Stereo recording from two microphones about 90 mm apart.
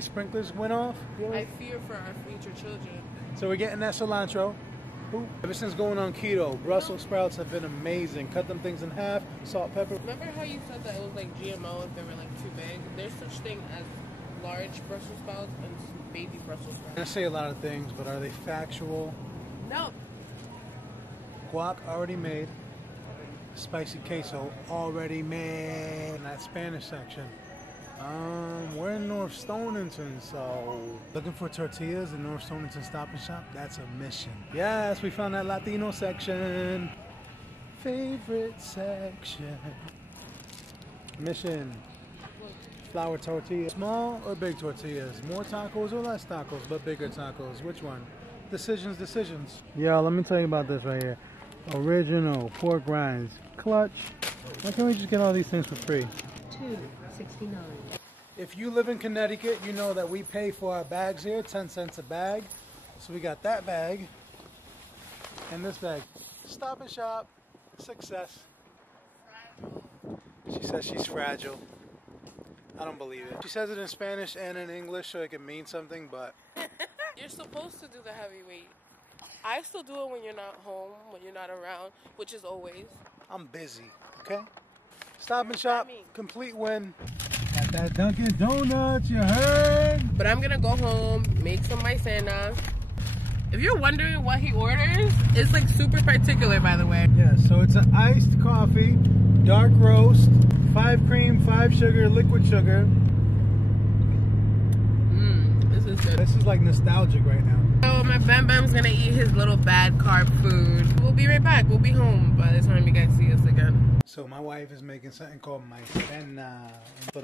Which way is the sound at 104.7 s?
20° right (ahead or behind).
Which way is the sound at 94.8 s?
20° right (ahead or behind).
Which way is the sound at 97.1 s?
20° left (ahead or behind).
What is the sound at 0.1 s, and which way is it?
Speech, 15° right (ahead or behind).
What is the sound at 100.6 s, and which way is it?
Vehicle, 20° left (ahead or behind).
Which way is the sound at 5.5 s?
5° right (ahead or behind).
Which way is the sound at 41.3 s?
20° right (ahead or behind).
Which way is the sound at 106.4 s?
20° left (ahead or behind).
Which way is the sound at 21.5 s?
10° right (ahead or behind).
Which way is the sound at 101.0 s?
20° left (ahead or behind).